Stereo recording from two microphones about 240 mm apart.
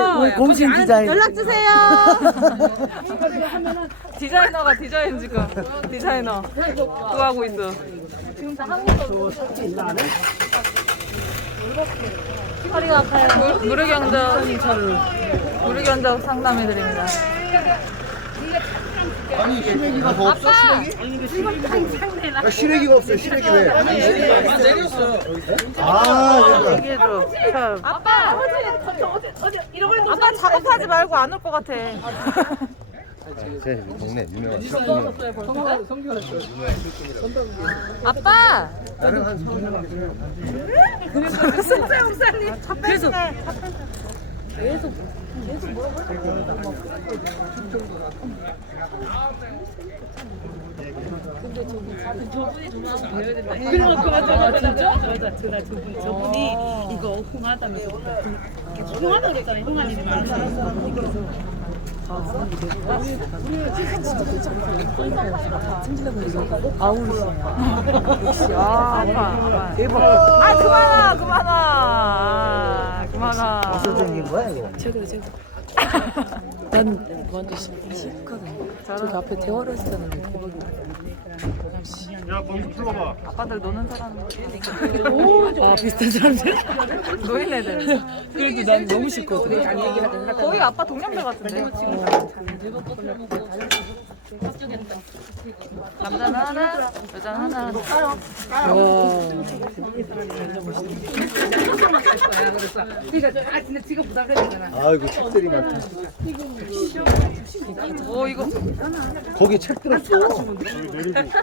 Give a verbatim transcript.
우리 공신 디자인 연락 주세요. 디자이너가 디자인 지금 디자이너 그거 하고 있어. 지금 다 한국어 허리가 아파요. 무릎경적 무릎경적 상담해드립니다. 아니 시래기가 더 없어? 시래기? 아, 시래기가 없어요. 시래기 왜? 내렸어. 아 얘기해줘. 아빠 어제 어제 어제 잃어버린 아빠 작업하지 말고 안 올 것 같아. 제 동네 유명한 성경 성경했어요. 아빠. 나는 한 서른 명. 그래서 진짜 없사님. 그래서 계속 계속 뭐라고 근데 저분 저분이 좀 배워야 된다. 그러니까 맞아 맞아 진짜 맞아 저나 저분 저분이 이거 흉하다면서 흉하다 그랬잖아. 흉한 일이 많아. 아우 역시 아 아빠 대박. 아 그만아 그만아 그만아. 무슨 생긴 거야 이거? 제가 제가 난 완전 시크하거든. 저기 앞에 대화를 했을 때는 대박이야. 야 거기서 불러봐. 아빠들 노는 사람. 아 비슷한 사람들. 노인 애들. 그래도 난 너무 싫거든. 거기 아빠 동년배 같은데. 남자는 하나, 여자는 하나. 와. 그러니까 아 진짜 지금 부담되잖아. 아이고 책들이 많다. 오 이거. 거기 책 들었어.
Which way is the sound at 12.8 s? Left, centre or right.
Centre.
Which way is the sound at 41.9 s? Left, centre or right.
Left.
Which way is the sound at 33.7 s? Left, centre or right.
Left.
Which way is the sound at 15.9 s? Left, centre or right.
Centre.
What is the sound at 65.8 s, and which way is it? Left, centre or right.
Speech, centre.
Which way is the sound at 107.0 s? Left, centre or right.
Left.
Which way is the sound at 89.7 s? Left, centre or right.
Right.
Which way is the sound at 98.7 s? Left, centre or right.
Right.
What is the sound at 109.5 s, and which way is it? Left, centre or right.
Speech, left.